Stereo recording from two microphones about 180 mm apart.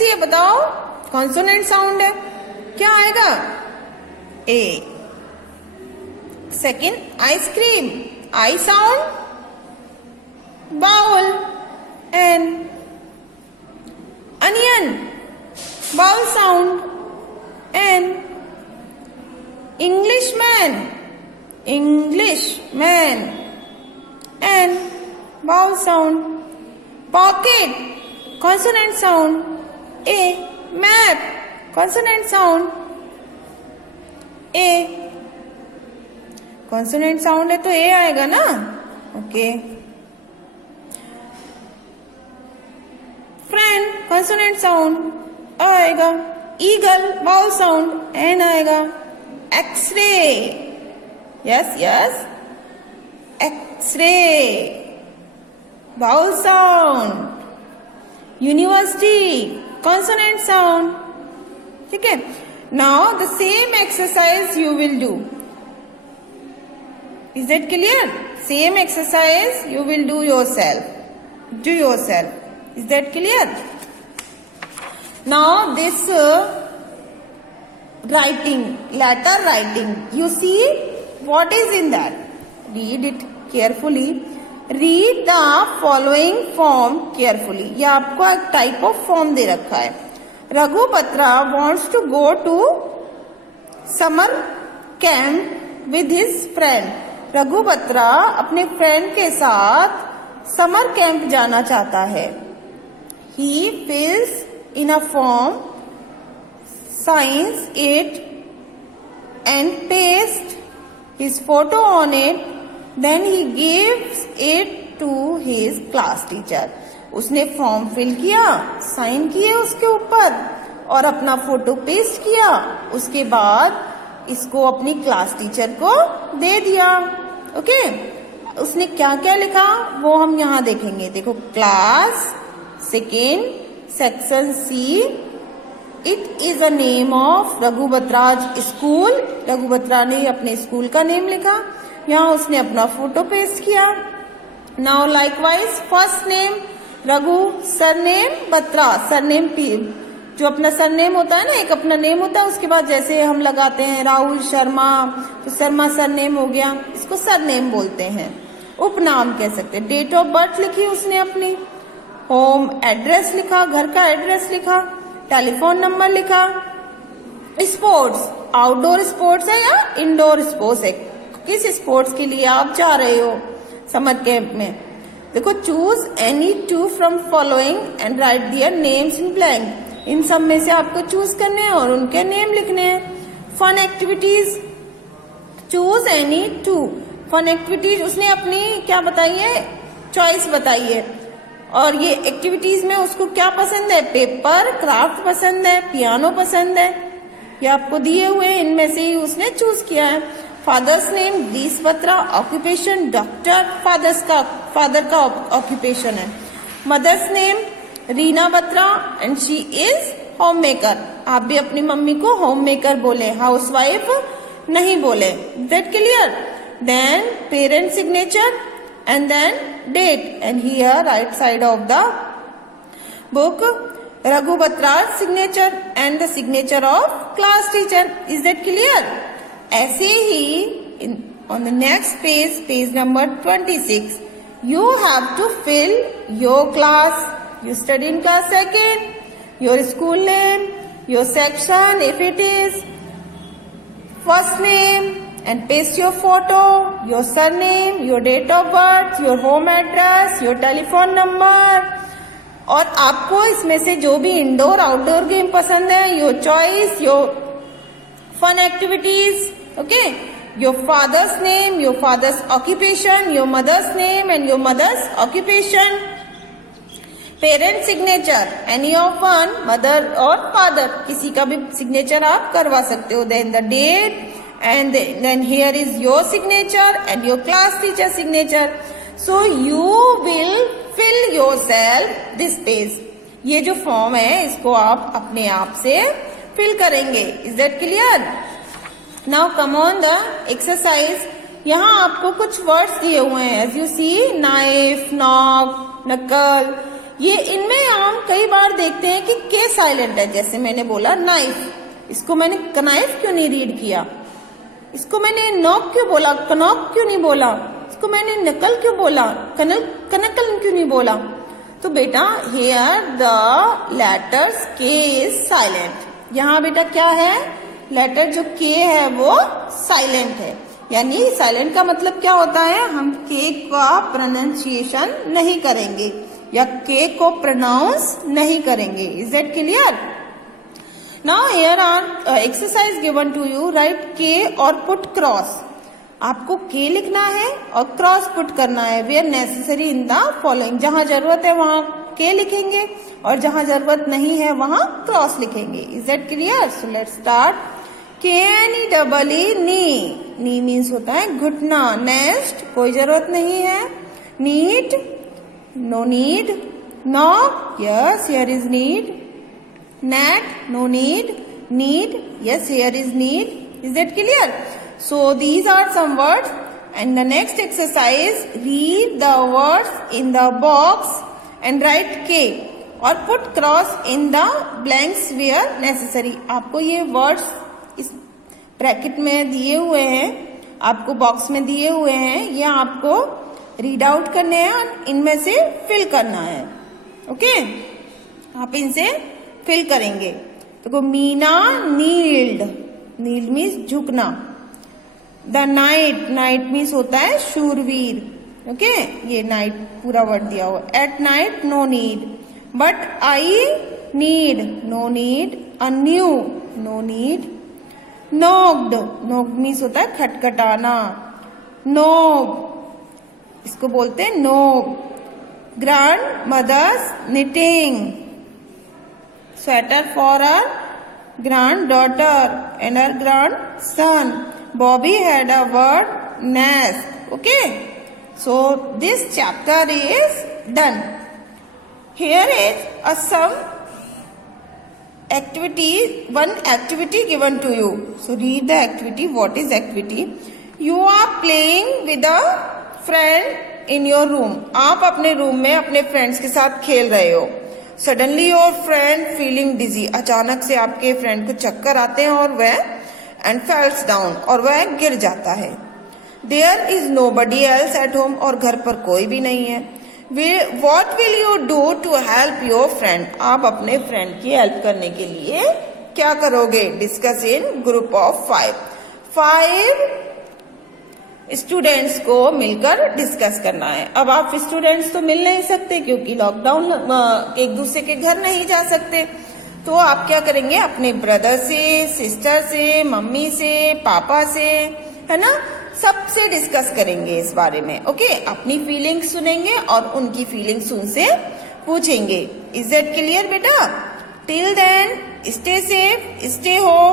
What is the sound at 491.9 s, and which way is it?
A woman's voice, 30° right (ahead or behind).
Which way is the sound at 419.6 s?
35° right (ahead or behind).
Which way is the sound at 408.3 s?
30° right (ahead or behind).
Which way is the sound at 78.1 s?
25° right (ahead or behind).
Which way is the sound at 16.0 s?
30° right (ahead or behind).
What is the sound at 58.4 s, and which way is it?
A woman's voice, 30° right (ahead or behind).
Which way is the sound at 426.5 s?
35° right (ahead or behind).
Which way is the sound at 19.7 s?
30° right (ahead or behind).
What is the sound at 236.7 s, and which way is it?
A woman's voice, 25° right (ahead or behind).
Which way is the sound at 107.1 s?
25° right (ahead or behind).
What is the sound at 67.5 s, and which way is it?
A woman's voice, 30° right (ahead or behind).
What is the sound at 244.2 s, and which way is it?
A woman's voice, 25° right (ahead or behind).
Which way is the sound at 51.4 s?
30° right (ahead or behind).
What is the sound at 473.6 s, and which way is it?
A woman's voice, 30° right (ahead or behind).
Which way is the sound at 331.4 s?
25° right (ahead or behind).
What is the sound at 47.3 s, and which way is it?
A woman's voice, 35° right (ahead or behind).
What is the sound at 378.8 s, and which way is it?
A woman's voice, 25° right (ahead or behind).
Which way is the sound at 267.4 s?
30° right (ahead or behind).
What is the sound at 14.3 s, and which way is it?
A woman's voice, 30° right (ahead or behind).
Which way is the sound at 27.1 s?
30° right (ahead or behind).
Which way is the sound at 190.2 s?
30° right (ahead or behind).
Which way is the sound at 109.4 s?
25° right (ahead or behind).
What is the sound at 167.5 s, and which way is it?
A woman's voice, 25° right (ahead or behind).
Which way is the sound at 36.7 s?
30° right (ahead or behind).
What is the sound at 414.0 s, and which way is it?
A woman's voice, 30° right (ahead or behind).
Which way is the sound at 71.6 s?
35° right (ahead or behind).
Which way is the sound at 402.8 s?
30° right (ahead or behind).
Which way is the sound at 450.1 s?
30° right (ahead or behind).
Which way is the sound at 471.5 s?
30° right (ahead or behind).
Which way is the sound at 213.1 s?
25° right (ahead or behind).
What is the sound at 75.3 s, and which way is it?
A woman's voice, 25° right (ahead or behind).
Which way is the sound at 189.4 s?
30° right (ahead or behind).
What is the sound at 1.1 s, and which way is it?
A woman's voice, 30° right (ahead or behind).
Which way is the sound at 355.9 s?
25° right (ahead or behind).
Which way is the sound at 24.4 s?
30° right (ahead or behind).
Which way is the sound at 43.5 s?
35° right (ahead or behind).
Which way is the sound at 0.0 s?
30° right (ahead or behind).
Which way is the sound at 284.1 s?
30° right (ahead or behind).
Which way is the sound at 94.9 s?
25° right (ahead or behind).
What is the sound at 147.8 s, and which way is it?
A woman's voice, 25° right (ahead or behind).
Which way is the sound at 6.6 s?
30° right (ahead or behind).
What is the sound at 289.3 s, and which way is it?
A woman's voice, 25° right (ahead or behind).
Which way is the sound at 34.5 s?
30° right (ahead or behind).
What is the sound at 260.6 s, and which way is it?
A woman's voice, 25° right (ahead or behind).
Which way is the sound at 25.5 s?
30° right (ahead or behind).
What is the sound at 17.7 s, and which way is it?
A woman's voice, 35° right (ahead or behind).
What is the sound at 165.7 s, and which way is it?
A woman's voice, 25° right (ahead or behind).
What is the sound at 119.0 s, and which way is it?
A woman's voice, 25° right (ahead or behind).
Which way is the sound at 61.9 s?
30° right (ahead or behind).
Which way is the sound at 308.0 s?
25° right (ahead or behind).